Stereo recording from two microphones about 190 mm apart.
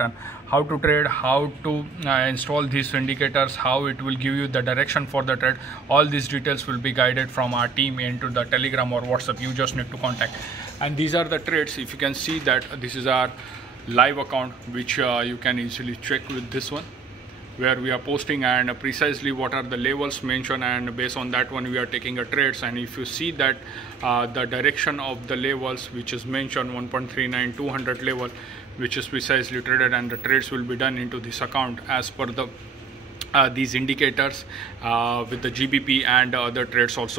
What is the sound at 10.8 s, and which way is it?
Speech, 30° left (ahead or behind).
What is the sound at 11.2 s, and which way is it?
Speech, 5° left (ahead or behind).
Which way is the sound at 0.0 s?
10° left (ahead or behind).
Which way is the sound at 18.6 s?
Centre (ahead or behind).